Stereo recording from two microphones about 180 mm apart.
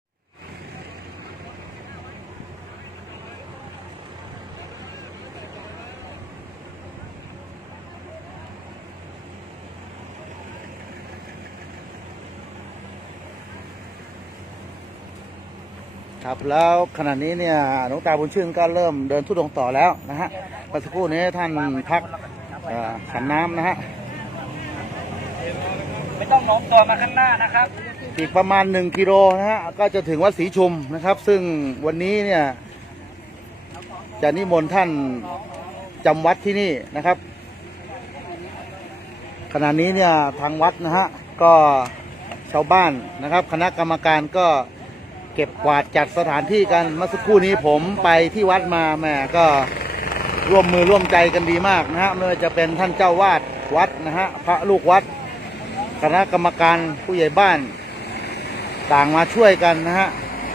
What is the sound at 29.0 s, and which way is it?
Speech, centre (ahead or behind).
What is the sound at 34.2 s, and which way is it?
Speech, centre (ahead or behind).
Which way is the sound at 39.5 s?
5° left (ahead or behind).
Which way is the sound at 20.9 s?
10° right (ahead or behind).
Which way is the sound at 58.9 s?
Centre (ahead or behind).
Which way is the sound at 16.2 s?
Centre (ahead or behind).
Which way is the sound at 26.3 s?
50° right (ahead or behind).